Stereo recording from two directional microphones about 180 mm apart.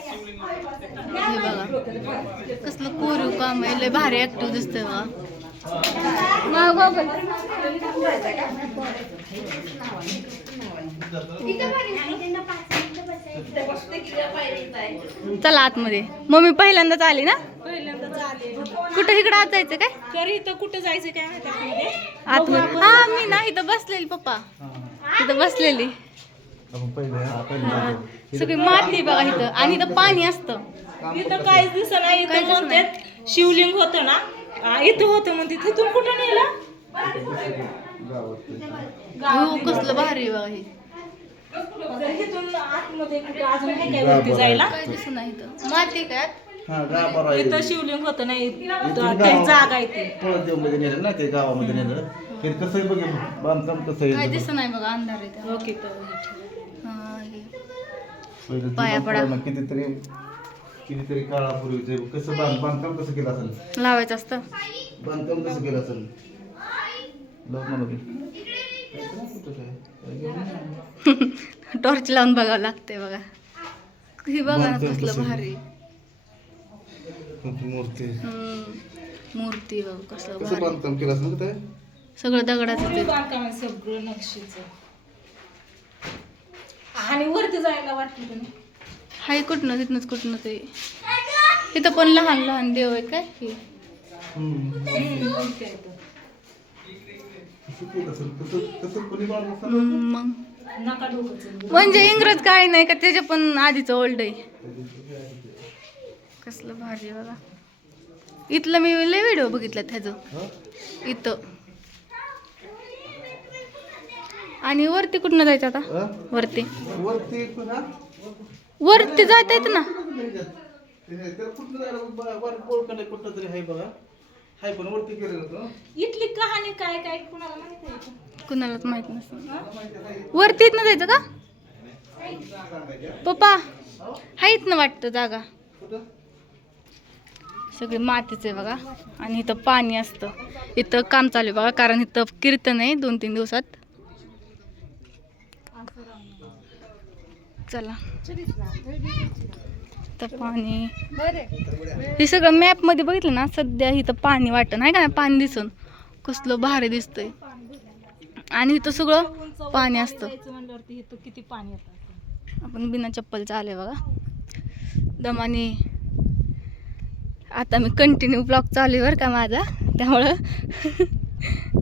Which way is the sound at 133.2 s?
20° right (ahead or behind).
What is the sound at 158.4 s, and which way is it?
A woman's voice, 5° right (ahead or behind).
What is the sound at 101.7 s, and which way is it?
A woman's voice, 20° right (ahead or behind).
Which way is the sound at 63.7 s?
10° right (ahead or behind).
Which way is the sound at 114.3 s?
15° right (ahead or behind).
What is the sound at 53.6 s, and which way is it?
A man's voice, 40° left (ahead or behind).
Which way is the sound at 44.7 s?
5° left (ahead or behind).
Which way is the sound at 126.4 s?
10° right (ahead or behind).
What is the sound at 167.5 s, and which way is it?
Speech, 25° right (ahead or behind).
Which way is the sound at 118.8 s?
25° right (ahead or behind).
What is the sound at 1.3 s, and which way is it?
Chatter, 5° left (ahead or behind).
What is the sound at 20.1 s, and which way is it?
A woman's voice, 50° right (ahead or behind).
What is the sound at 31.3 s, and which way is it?
A woman's voice, 55° right (ahead or behind).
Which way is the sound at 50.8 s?
25° left (ahead or behind).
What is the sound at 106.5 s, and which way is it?
Speech, 5° right (ahead or behind).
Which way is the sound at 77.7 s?
70° right (ahead or behind).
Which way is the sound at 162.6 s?
10° right (ahead or behind).